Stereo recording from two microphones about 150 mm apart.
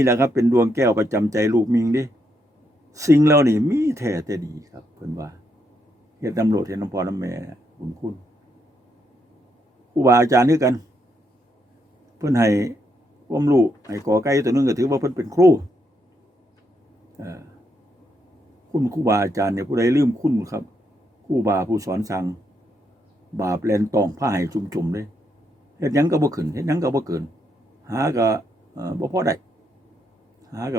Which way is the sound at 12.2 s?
20° right (ahead or behind).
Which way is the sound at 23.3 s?
20° right (ahead or behind).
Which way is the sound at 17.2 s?
20° right (ahead or behind).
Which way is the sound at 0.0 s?
20° right (ahead or behind).